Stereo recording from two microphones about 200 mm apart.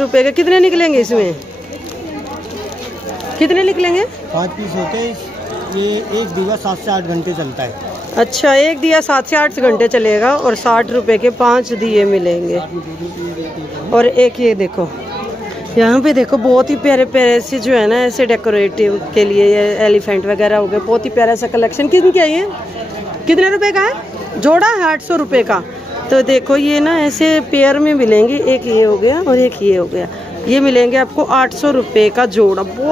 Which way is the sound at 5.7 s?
20° right (ahead or behind).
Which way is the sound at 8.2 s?
Centre (ahead or behind).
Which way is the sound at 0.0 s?
5° left (ahead or behind).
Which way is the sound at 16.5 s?
Centre (ahead or behind).